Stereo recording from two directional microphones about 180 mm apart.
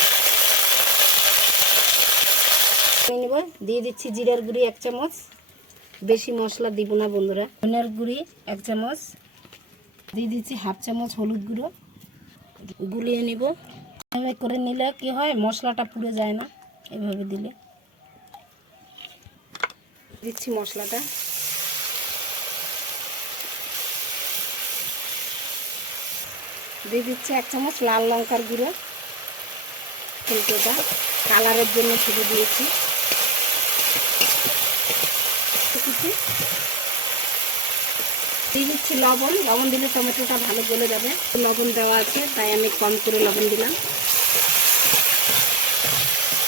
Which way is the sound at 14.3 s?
35° right (ahead or behind).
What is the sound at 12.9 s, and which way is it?
Speech, 55° right (ahead or behind).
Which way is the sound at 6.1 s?
50° right (ahead or behind).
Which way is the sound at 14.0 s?
25° right (ahead or behind).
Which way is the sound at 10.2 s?
40° right (ahead or behind).